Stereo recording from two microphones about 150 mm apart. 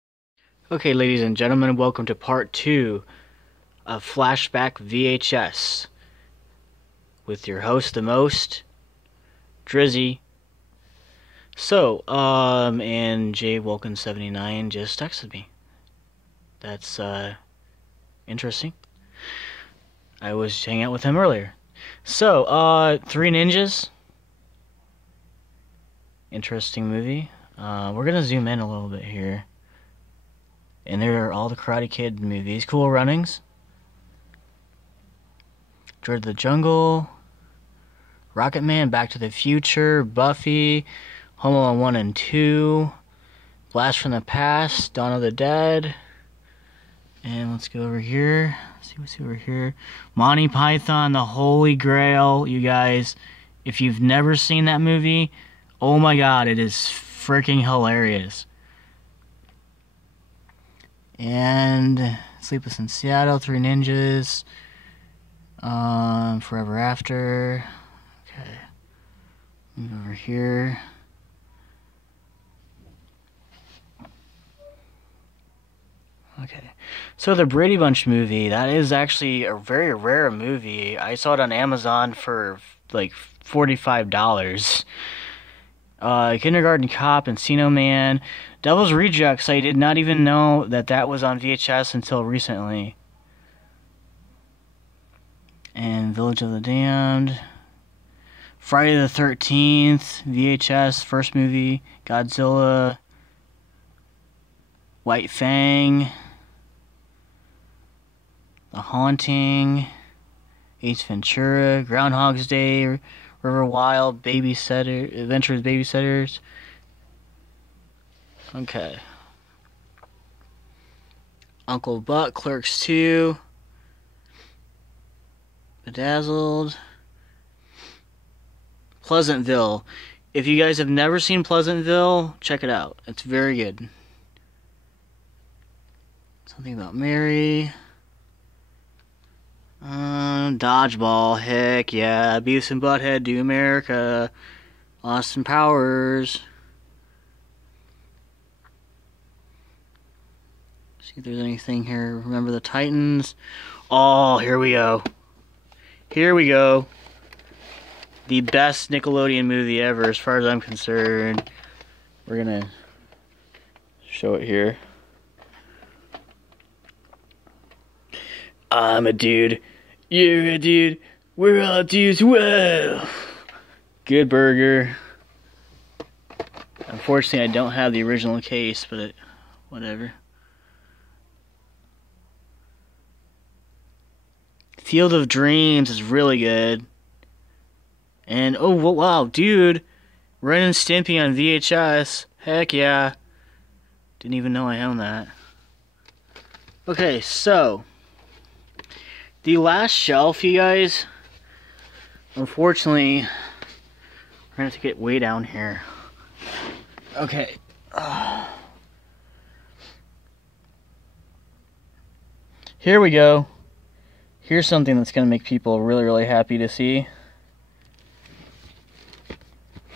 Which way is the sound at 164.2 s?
5° left (ahead or behind).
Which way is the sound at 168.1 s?
15° left (ahead or behind).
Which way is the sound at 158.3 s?
Centre (ahead or behind).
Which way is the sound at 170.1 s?
5° left (ahead or behind).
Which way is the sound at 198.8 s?
Centre (ahead or behind).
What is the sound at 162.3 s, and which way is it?
Speech, 25° right (ahead or behind).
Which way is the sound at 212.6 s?
5° left (ahead or behind).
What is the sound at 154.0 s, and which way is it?
Speech, 5° right (ahead or behind).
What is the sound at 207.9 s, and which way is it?
Gasp, 5° left (ahead or behind).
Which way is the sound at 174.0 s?
5° right (ahead or behind).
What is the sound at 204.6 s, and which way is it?
Speech, centre (ahead or behind).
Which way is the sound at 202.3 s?
15° right (ahead or behind).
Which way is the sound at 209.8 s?
Centre (ahead or behind).